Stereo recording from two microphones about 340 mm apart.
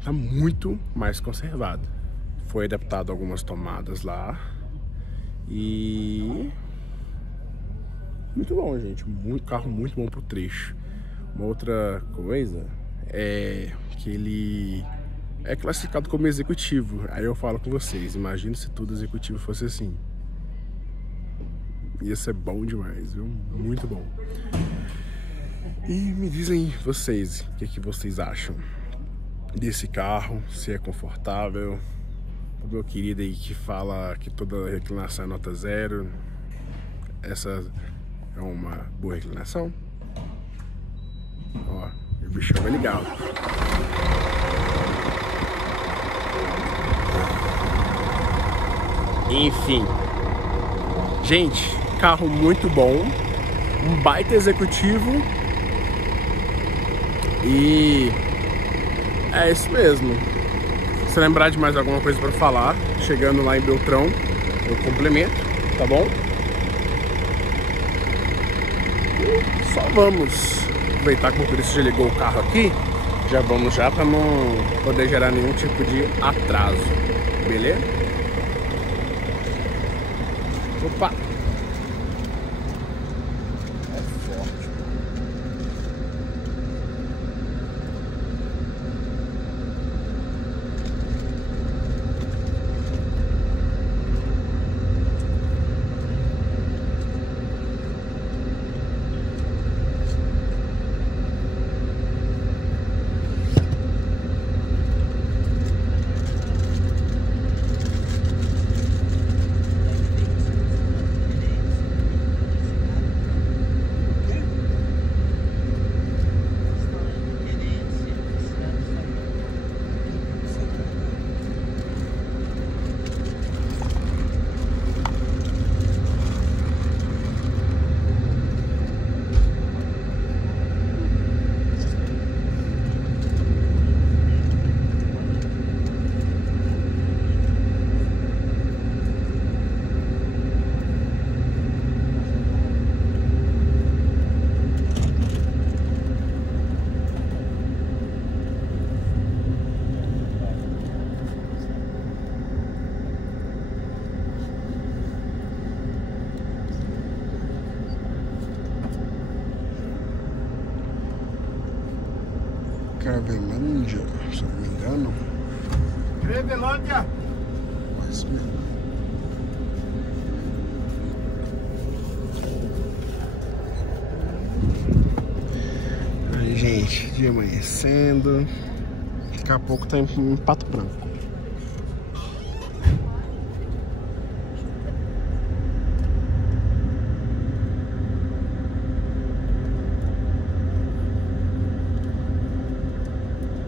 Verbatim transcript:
Tá muito mais conservado. Foi adaptado algumas tomadas lá. E... muito bom, gente. Muito, carro muito bom pro trecho. Uma outra coisa é que ele é classificado como executivo. Aí eu falo com vocês, imagina se tudo executivo fosse assim. Ia ser bom demais, viu? Muito bom. E me dizem vocês, o que, que vocês acham desse carro, se é confortável. O meu querido aí que fala que toda reclinação é nota zero, essa é uma boa reclinação. Ó, o bichão vai ligado. Enfim, gente, carro muito bom, um baita executivo. E é isso mesmo. Se lembrar de mais alguma coisa para falar, chegando lá em Beltrão, eu complemento, tá bom? E só vamos aproveitar que o motorista já ligou o carro aqui, já vamos já para não poder gerar nenhum tipo de atraso, beleza? Opa! É forte. Cravelândia, se eu não me engano. Cravelândia! Mas mesmo. Aí, gente, dia amanhecendo. Daqui a pouco tá em, em Pato Branco.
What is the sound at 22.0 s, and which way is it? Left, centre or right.
Speech, centre.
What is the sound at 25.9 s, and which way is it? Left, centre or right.
Speech, centre.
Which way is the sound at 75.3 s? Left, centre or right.
Right.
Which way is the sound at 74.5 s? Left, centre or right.
Right.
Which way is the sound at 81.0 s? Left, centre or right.
Centre.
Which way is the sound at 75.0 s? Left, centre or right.
Centre.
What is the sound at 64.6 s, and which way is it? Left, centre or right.
Speech, right.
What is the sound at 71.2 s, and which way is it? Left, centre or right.
Speech, right.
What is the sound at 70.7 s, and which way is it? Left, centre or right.
Vehicle, right.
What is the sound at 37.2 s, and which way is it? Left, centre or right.
Speech, centre.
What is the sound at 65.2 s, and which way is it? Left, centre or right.
Vehicle, right.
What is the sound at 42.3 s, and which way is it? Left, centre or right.
Speech, centre.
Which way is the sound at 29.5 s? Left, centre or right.
Centre.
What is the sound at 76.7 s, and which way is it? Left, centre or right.
Vehicle, right.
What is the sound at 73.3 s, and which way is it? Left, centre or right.
Speech, centre.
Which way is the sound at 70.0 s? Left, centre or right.
Right.